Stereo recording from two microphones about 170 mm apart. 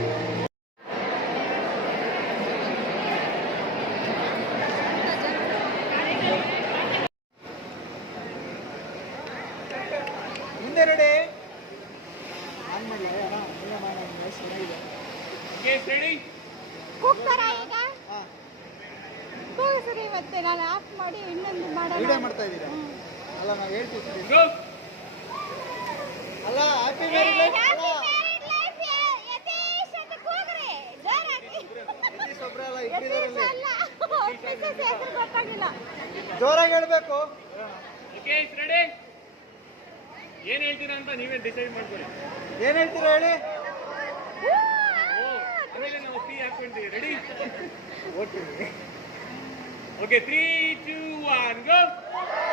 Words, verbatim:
Cooker ಈಗ ಕೂಗಿಸ್ರಿ ಮತ್ತೆ ನಾನು ಆಫ್ ಮಾಡಿ ಇನ್ನೊಂದು ಮಾಡೋಣ. ವಿಡಿಯೋ ಮಾಡ್ತಾ ಇದ್ದೀರಾ? ಅಲ್ಲ ನಾವು ಹೇಳ್ತೀವಿ ಅಲ್ಲ. ಹ್ಯಾಪಿ ಮ್ಯಾರೇಜ್ ಲೈಫ್ ಯತೀಶ್ ಅಂತ ಕೂಗ್ರಿ ಜೋರಾಗಿ. ಯತೀಶ್ ಒಬ್ಬರೇ ಅಲ್ಲ, ಇಬ್ಬರಿದ್ದಾರೆ ಅಲ್ಲ. ಯತೀಶ್ ಹೆಸರು ಗೊತ್ತಾಗಿಲ್ಲ, ಜೋರಾಗಿ ಹೇಳಬೇಕು. Okay ready? ಏನು ಹೇಳ್ತೀರಾ ಅಂತ ನೀವೇ ಡಿಸೈಡ್ ಮಾಡ್ಕೊಳ್ಳಿ. ಏನು ಹೇಳ್ತೀರಾ ಹೇಳಿ? ಆಮೇಲೆ ನಾವು tea ಹಾಕ್ಕೊಂತೀವಿ. Ready? Okay okay three two one go.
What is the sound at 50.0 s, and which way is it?
Speech, 55° left (ahead or behind).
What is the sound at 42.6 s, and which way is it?
A man's voice, 50° left (ahead or behind).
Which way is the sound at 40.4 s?
60° left (ahead or behind).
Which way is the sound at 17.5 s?
30° right (ahead or behind).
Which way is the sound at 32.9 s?
20° right (ahead or behind).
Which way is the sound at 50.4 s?
50° left (ahead or behind).